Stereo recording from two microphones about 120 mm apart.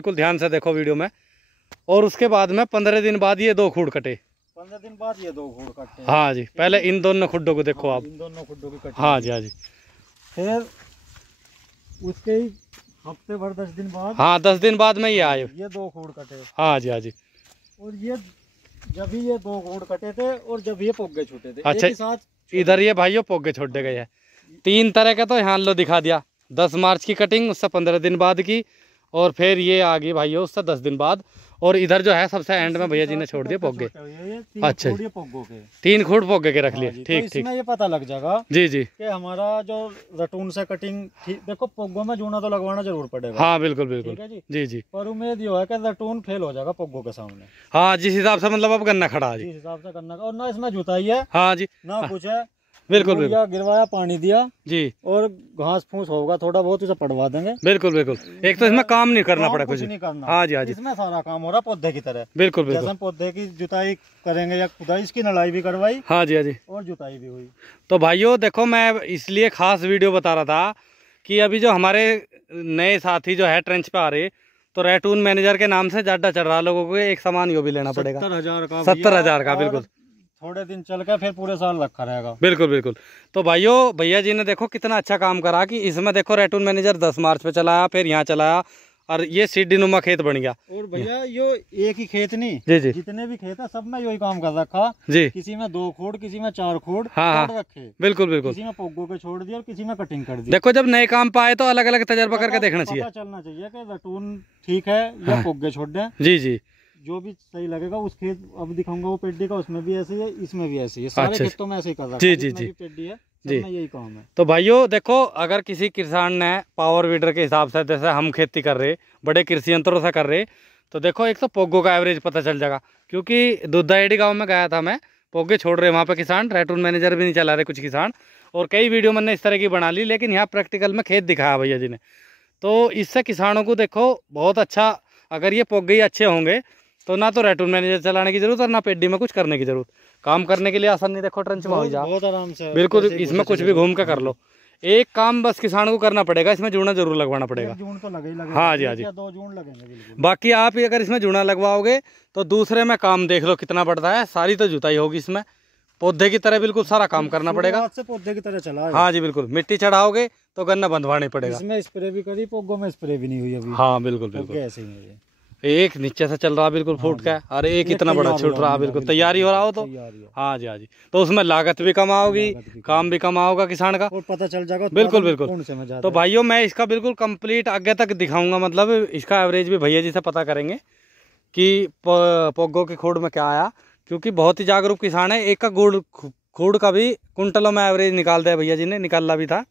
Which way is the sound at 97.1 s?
5° left (ahead or behind).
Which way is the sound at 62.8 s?
30° left (ahead or behind).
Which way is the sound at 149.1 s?
40° left (ahead or behind).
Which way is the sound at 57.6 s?
5° left (ahead or behind).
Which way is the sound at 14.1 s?
Centre (ahead or behind).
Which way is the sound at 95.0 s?
5° left (ahead or behind).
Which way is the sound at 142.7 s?
5° left (ahead or behind).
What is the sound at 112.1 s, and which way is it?
Speech, 5° left (ahead or behind).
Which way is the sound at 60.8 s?
65° left (ahead or behind).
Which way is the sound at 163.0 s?
90° right.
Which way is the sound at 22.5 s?
Centre (ahead or behind).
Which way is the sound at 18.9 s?
20° left (ahead or behind).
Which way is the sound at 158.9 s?
15° left (ahead or behind).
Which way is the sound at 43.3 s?
Centre (ahead or behind).